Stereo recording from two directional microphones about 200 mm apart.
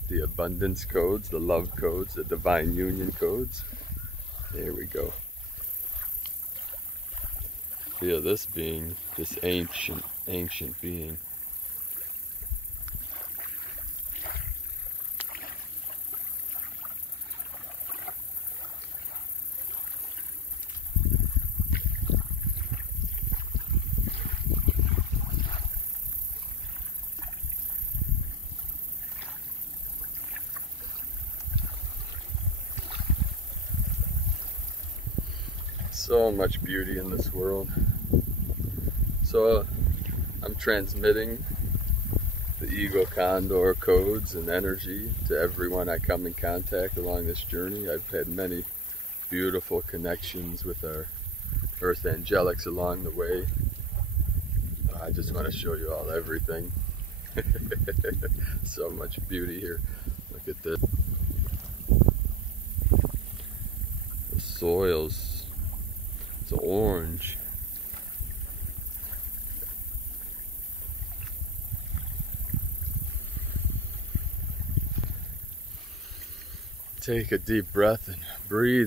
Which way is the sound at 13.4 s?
55° left (ahead or behind).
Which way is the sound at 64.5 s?
Centre (ahead or behind).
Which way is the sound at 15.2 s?
45° left (ahead or behind).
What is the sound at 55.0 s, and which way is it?
Speech, 5° right (ahead or behind).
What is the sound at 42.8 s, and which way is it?
Speech, 5° right (ahead or behind).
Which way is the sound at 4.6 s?
Centre (ahead or behind).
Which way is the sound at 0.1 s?
5° right (ahead or behind).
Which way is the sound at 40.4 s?
Centre (ahead or behind).